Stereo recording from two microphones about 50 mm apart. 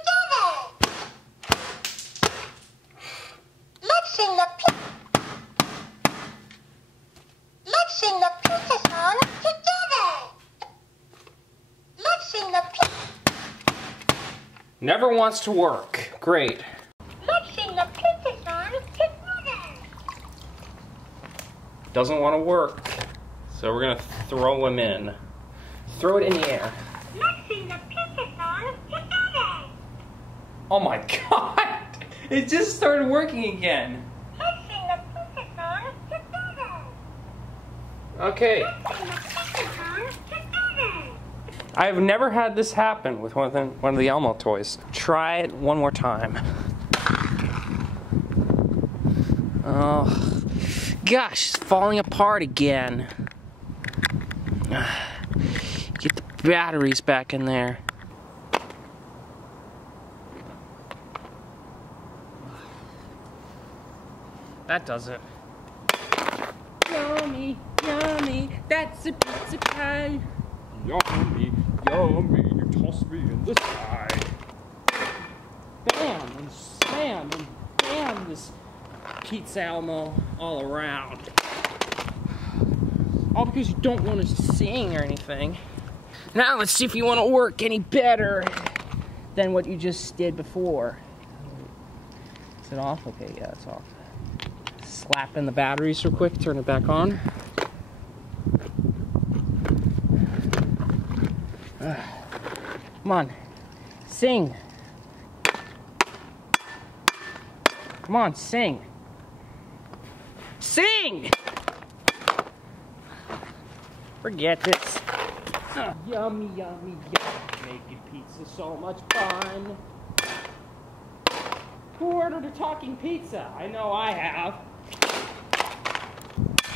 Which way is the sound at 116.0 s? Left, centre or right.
Right.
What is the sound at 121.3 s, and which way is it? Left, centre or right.
Chop, right.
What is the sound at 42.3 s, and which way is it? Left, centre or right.
Speech, centre.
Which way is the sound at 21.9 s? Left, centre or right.
Centre.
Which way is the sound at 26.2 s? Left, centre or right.
Right.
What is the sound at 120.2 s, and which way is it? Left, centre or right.
Hammer, right.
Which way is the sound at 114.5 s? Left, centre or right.
Centre.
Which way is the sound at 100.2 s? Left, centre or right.
Centre.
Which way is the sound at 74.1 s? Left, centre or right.
Centre.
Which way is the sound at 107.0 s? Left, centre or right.
Centre.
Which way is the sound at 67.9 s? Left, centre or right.
Centre.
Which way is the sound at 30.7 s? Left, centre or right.
Centre.